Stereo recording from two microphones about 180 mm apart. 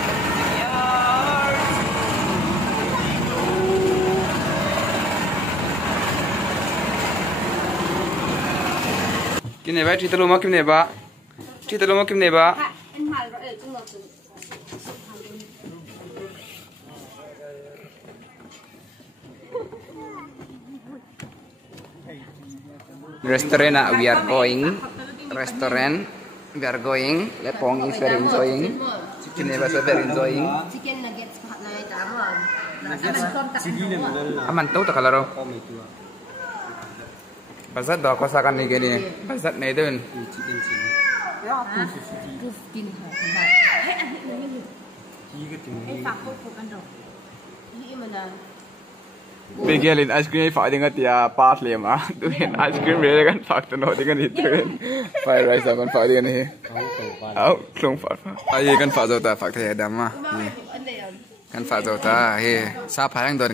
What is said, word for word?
Kim này ba chị tao luôn mà kim này ba chị tao luôn mà kim này ba restaurant uh, we are going restaurant we are going Lepong is very enjoying chicken is very enjoying chicken nuggets aman tahu tak kalau Bazat dah kosakan ni gini. Bazat ni tu. Pergi lihat ice cream fak dengan dia part lem ah. Tu kan ice cream dia kan fak tu nak dengan itu kan. Fried rice kan fak dia ni. Au, kelong fak. Aye kan fak jauh tak fak dia dah mah. Kan fak jauh tak. He, siapa yang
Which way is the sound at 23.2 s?
Centre (ahead or behind).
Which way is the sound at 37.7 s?
10° left (ahead or behind).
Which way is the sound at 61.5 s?
5° left (ahead or behind).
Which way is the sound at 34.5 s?
Centre (ahead or behind).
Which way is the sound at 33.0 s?
20° left (ahead or behind).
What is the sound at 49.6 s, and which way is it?
A man's voice, 10° right (ahead or behind).